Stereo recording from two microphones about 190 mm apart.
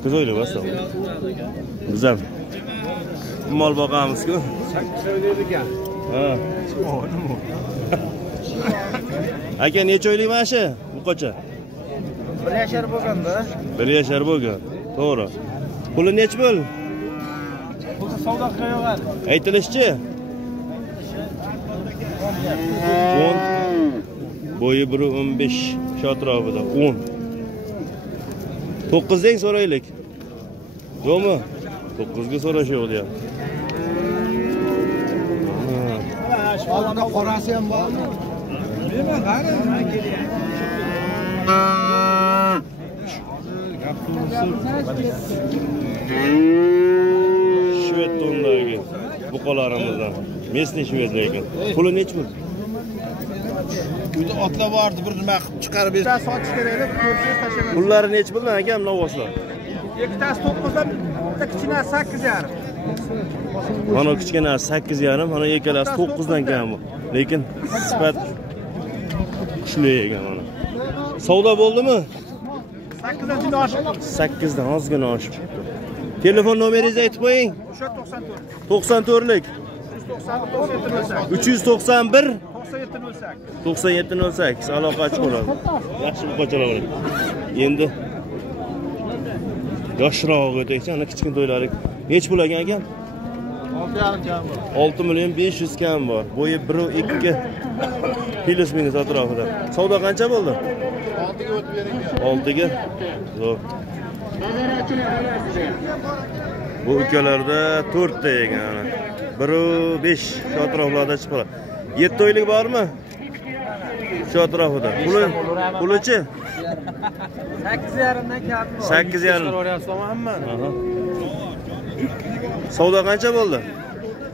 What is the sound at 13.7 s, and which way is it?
A man's voice, 30° right (ahead or behind).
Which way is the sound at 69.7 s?
30° right (ahead or behind).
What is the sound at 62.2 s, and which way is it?
Speech, 15° right (ahead or behind).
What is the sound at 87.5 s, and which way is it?
Speech, 35° right (ahead or behind).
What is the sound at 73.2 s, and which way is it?
Speech, centre (ahead or behind).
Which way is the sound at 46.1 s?
45° left (ahead or behind).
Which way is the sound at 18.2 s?
20° right (ahead or behind).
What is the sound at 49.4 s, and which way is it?
Speech, 35° right (ahead or behind).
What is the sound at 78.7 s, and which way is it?
Speech, 15° right (ahead or behind).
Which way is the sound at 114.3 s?
20° right (ahead or behind).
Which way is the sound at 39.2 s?
45° left (ahead or behind).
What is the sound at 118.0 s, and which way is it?
Speech, 20° right (ahead or behind).